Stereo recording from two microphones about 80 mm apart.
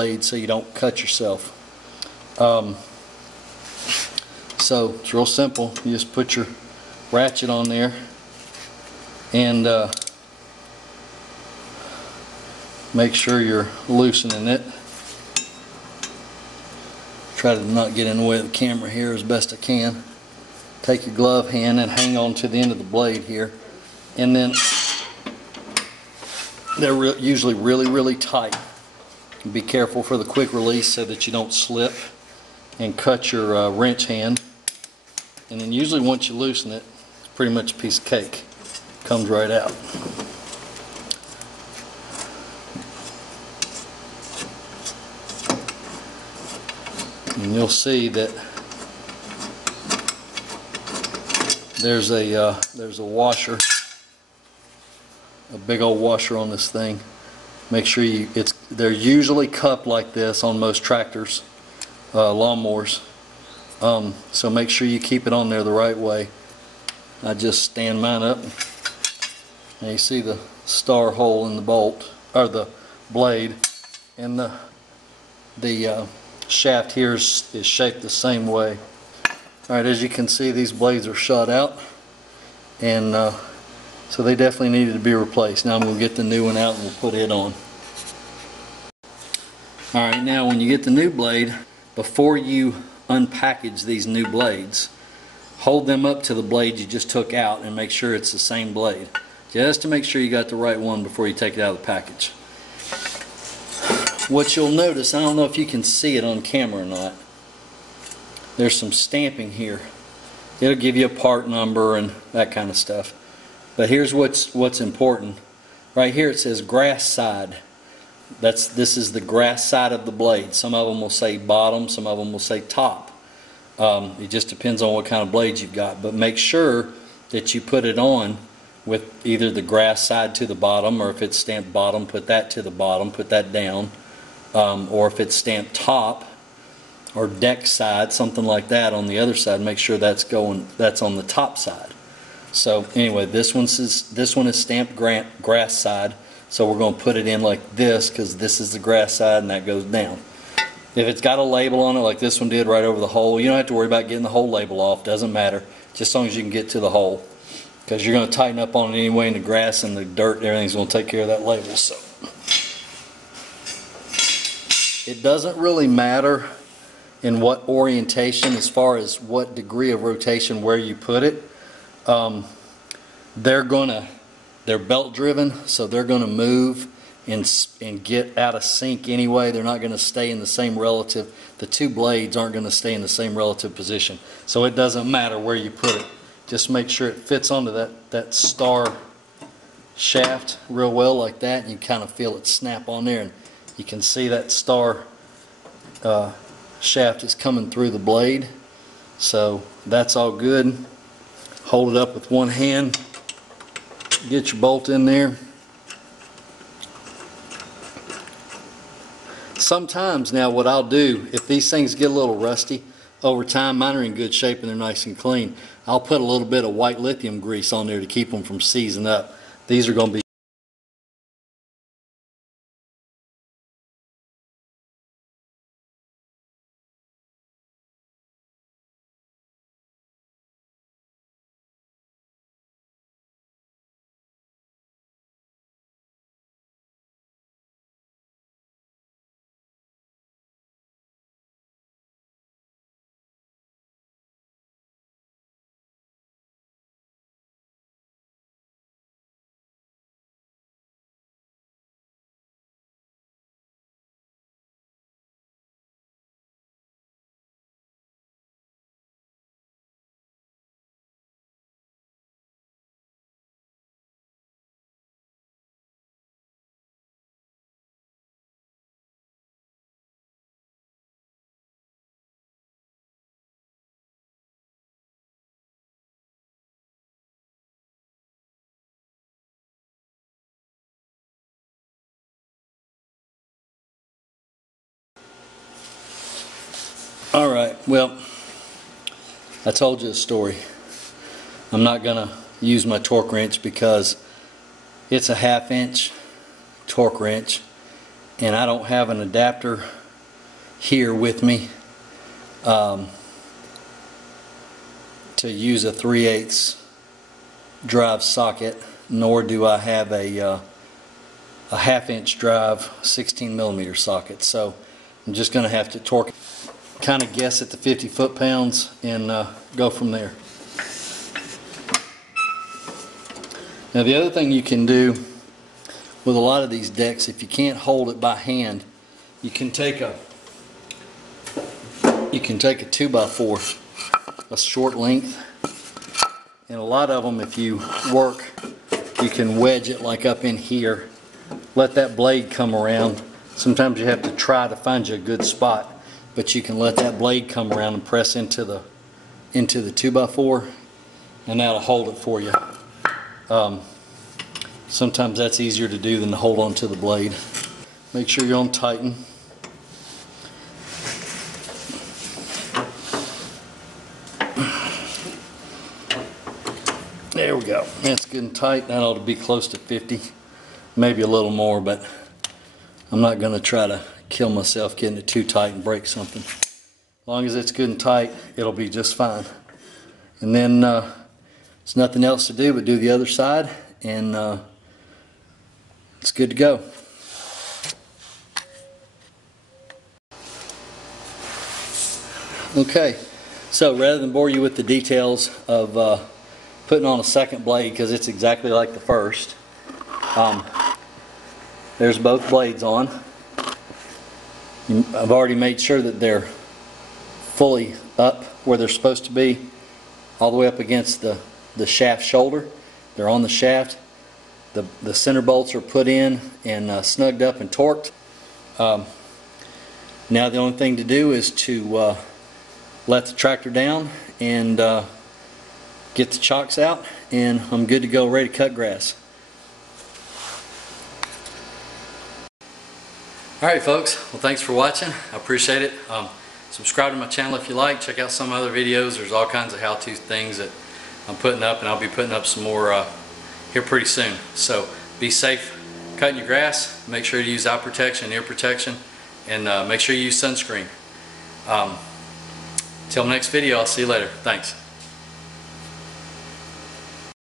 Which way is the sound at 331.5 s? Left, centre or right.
Centre.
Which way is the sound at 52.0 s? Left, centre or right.
Centre.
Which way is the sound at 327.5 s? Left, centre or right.
Centre.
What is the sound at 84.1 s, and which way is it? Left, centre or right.
Speech, centre.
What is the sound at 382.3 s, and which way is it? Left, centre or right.
Speech, centre.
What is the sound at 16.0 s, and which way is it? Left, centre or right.
Tick-tock, centre.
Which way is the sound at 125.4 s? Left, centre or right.
Centre.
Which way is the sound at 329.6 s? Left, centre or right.
Centre.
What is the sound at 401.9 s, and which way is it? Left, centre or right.
A man's voice, right.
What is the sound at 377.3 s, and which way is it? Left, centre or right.
Speech, centre.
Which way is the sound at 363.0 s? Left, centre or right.
Centre.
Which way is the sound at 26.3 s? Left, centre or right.
Centre.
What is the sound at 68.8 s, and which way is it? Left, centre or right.
Cutlery, centre.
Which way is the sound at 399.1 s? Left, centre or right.
Right.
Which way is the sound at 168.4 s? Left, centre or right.
Centre.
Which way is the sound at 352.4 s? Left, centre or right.
Centre.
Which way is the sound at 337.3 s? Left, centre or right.
Centre.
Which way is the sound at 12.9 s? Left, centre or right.
Centre.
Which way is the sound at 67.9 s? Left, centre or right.
Right.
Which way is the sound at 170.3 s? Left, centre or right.
Centre.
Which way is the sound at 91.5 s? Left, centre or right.
Centre.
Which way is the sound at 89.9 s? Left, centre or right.
Centre.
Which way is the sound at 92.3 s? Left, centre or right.
Centre.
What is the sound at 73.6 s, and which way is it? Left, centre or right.
Cutlery, centre.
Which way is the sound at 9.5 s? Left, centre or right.
Centre.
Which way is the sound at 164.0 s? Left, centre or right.
Centre.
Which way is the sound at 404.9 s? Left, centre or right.
Centre.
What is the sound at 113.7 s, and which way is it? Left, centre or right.
Speech, right.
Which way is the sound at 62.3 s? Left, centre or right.
Centre.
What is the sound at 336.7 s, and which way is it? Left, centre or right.
Speech, centre.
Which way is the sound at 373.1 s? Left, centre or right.
Centre.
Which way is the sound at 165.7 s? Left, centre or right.
Centre.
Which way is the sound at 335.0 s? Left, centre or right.
Centre.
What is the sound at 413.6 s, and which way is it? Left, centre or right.
Speech, centre.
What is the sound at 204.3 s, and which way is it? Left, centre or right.
Speech, centre.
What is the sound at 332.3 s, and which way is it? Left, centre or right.
Rub, centre.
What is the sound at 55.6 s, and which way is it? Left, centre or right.
Speech, centre.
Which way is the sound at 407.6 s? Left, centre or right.
Centre.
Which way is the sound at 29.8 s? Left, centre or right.
Centre.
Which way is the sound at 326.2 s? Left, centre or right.
Right.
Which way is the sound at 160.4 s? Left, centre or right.
Centre.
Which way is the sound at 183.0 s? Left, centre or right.
Centre.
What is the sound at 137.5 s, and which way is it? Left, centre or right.
A man's voice, right.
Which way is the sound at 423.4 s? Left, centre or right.
Centre.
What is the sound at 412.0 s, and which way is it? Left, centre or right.
Speech, centre.